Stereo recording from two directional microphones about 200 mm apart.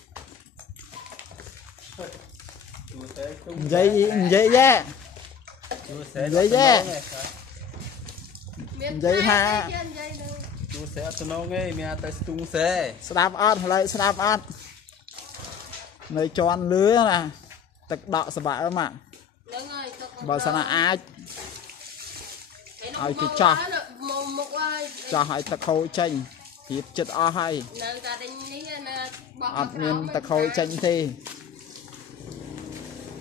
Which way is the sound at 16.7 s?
20° left (ahead or behind).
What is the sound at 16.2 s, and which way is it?
Speech, 20° left (ahead or behind).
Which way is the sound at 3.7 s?
10° left (ahead or behind).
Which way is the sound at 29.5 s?
20° left (ahead or behind).